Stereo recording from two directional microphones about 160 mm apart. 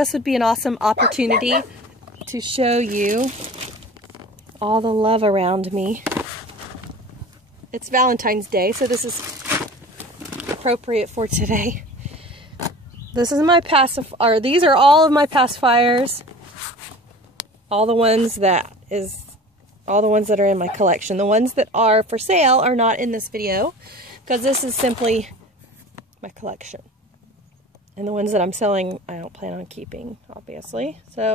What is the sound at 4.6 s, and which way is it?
A woman's voice, 30° right (ahead or behind).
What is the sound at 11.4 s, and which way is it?
Speech, 55° right (ahead or behind).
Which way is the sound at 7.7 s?
55° right (ahead or behind).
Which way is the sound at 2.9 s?
55° right (ahead or behind).